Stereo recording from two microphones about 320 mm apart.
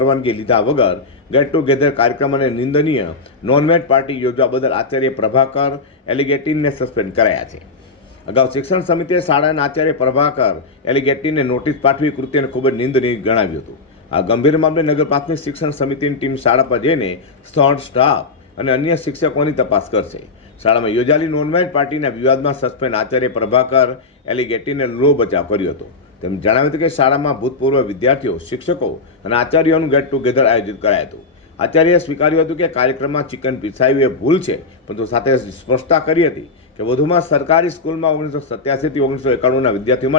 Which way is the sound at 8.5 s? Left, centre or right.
Centre.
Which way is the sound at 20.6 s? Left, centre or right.
Centre.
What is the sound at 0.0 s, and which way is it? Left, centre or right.
A man's voice, centre.